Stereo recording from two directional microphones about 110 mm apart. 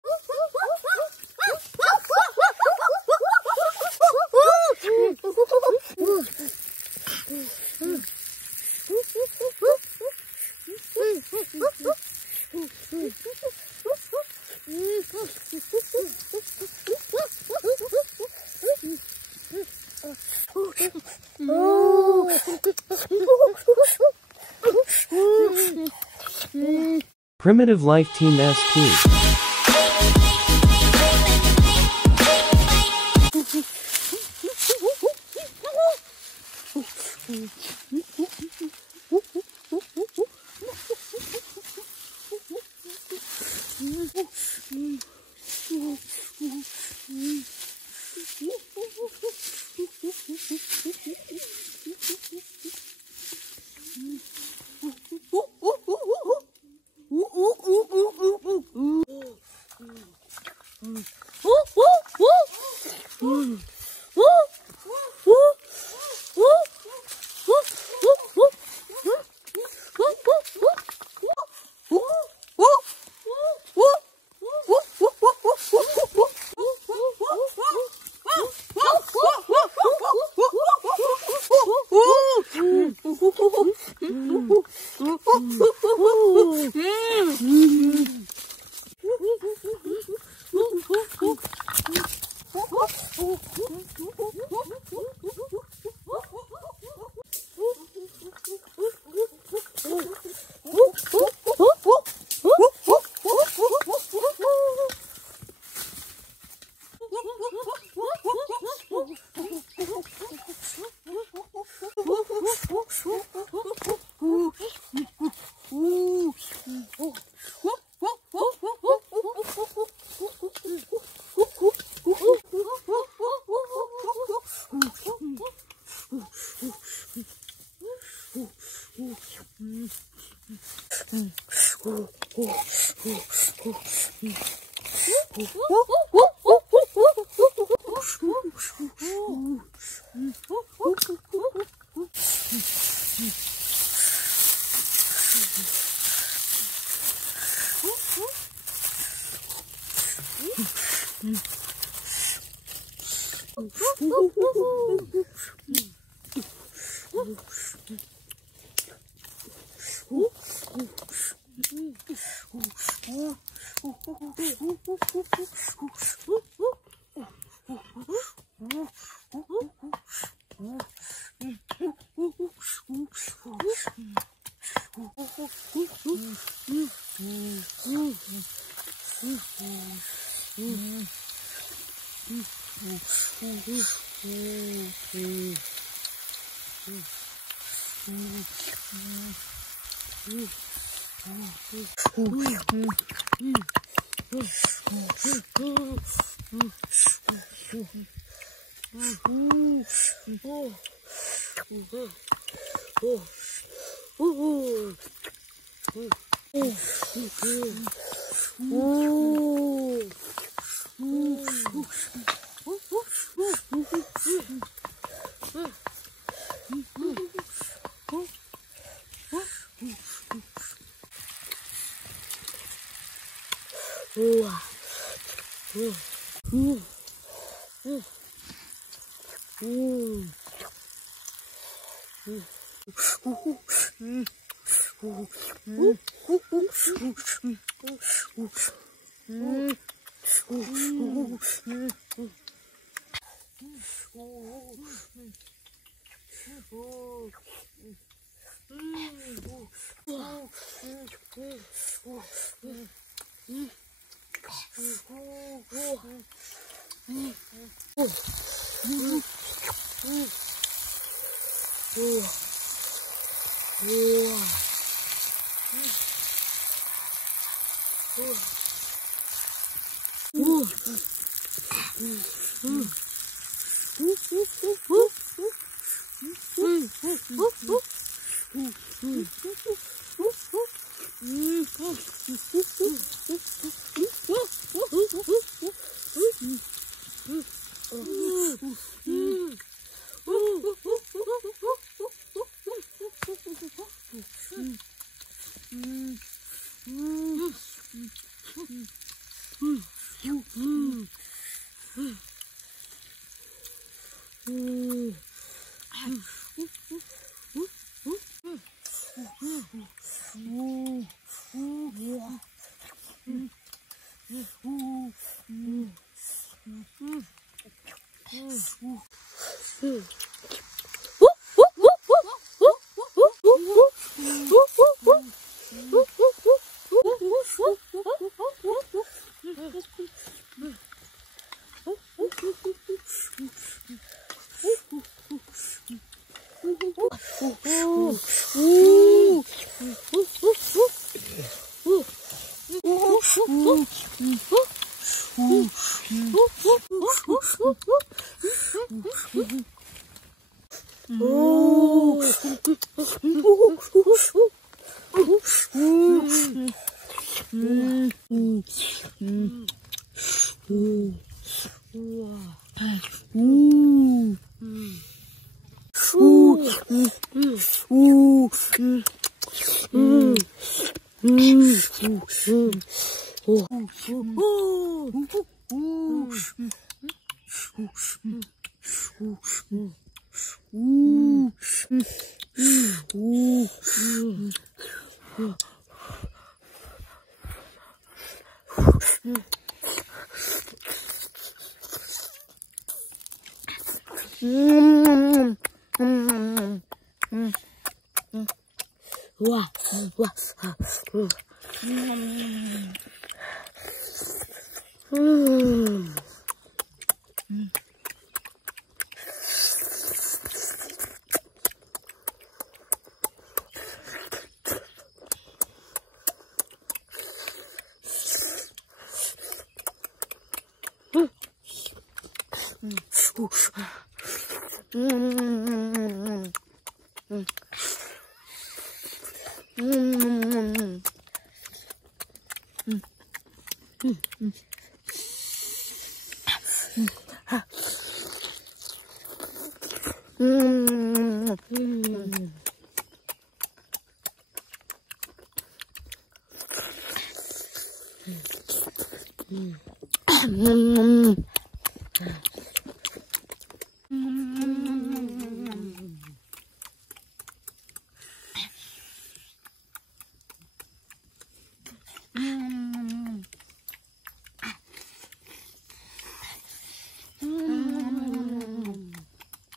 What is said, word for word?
Primitive Life Team S two. 오. 음. 오. 오. 음. 오. 음. 음. 오. 오. 음. 오. 음. 음. 우와. 우와. 우와. 우와. 음. 음. 와, 와, 음, 음, 음, 음, 음, 음, 음, 음, 음, 음, 아, 음, 음, 음,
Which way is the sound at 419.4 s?
25° left (ahead or behind).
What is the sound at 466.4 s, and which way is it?
Humming, 10° right (ahead or behind).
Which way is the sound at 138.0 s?
5° right (ahead or behind).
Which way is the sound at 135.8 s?
65° right (ahead or behind).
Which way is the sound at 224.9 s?
15° left (ahead or behind).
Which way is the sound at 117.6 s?
5° right (ahead or behind).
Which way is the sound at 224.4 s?
10° left (ahead or behind).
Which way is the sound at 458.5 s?
Centre (ahead or behind).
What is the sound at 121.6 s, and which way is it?
Pig, 40° right (ahead or behind).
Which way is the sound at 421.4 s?
55° right (ahead or behind).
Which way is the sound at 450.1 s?
35° left (ahead or behind).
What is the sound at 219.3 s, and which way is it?
Wheeze, 5° right (ahead or behind).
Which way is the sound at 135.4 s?
85° right.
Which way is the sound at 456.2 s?
Centre (ahead or behind).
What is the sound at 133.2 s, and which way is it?
Pig, 50° right (ahead or behind).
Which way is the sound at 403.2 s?
10° left (ahead or behind).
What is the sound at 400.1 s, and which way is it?
Speech, 30° left (ahead or behind).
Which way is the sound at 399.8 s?
50° left (ahead or behind).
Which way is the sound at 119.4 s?
25° right (ahead or behind).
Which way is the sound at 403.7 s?
25° left (ahead or behind).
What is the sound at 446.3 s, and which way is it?
Biting, 15° left (ahead or behind).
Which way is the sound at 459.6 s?
10° left (ahead or behind).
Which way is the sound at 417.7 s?
55° right (ahead or behind).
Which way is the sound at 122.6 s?
30° right (ahead or behind).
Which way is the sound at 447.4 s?
35° left (ahead or behind).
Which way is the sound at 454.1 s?
Centre (ahead or behind).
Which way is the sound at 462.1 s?
Centre (ahead or behind).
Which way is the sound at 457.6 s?
15° left (ahead or behind).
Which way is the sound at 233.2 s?
10° left (ahead or behind).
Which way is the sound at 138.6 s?
5° right (ahead or behind).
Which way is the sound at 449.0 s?
30° left (ahead or behind).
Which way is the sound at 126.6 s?
5° right (ahead or behind).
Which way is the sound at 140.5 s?
20° right (ahead or behind).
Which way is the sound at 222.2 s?
Centre (ahead or behind).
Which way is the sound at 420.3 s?
55° right (ahead or behind).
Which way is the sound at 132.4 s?
70° right (ahead or behind).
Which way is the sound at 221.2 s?
5° left (ahead or behind).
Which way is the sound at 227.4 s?
Centre (ahead or behind).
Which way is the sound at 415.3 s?
25° left (ahead or behind).